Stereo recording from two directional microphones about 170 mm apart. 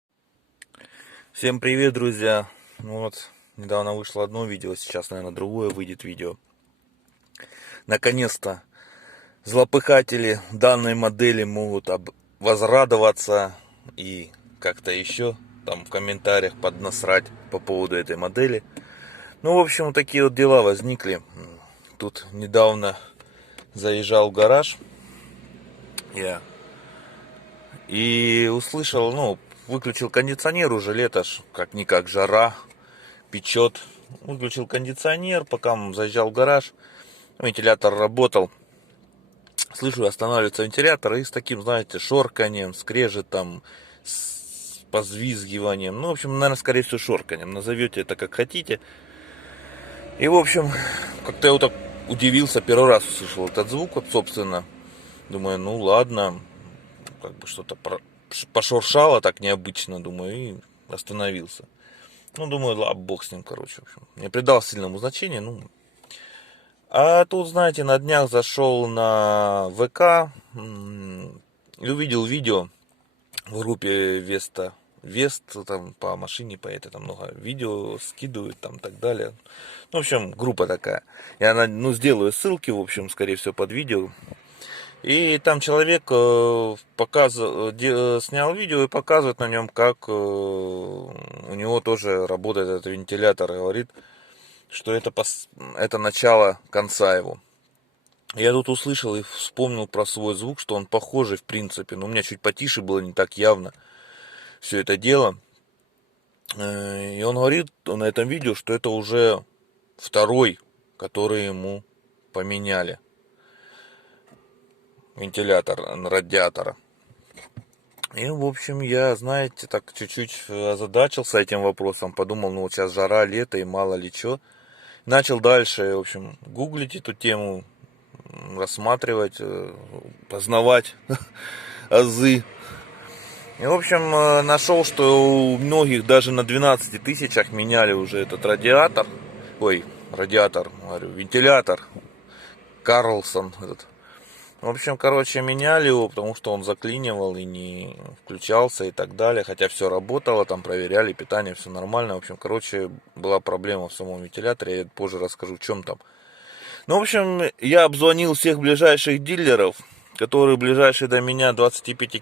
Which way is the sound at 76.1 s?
35° left (ahead or behind).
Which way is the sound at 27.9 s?
10° left (ahead or behind).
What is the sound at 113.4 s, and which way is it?
Snort, 30° left (ahead or behind).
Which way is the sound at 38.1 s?
5° left (ahead or behind).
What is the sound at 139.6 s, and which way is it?
Speech, 25° left (ahead or behind).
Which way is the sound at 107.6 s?
5° right (ahead or behind).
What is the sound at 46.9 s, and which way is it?
Speech, 10° right (ahead or behind).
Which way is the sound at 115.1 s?
35° left (ahead or behind).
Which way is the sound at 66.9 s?
35° left (ahead or behind).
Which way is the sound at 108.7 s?
20° left (ahead or behind).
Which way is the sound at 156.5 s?
25° left (ahead or behind).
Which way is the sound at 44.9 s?
30° left (ahead or behind).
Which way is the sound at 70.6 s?
30° left (ahead or behind).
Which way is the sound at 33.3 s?
35° left (ahead or behind).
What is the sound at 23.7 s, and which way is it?
Speech, 35° left (ahead or behind).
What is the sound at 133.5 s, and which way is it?
Speech, 15° left (ahead or behind).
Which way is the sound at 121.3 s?
15° left (ahead or behind).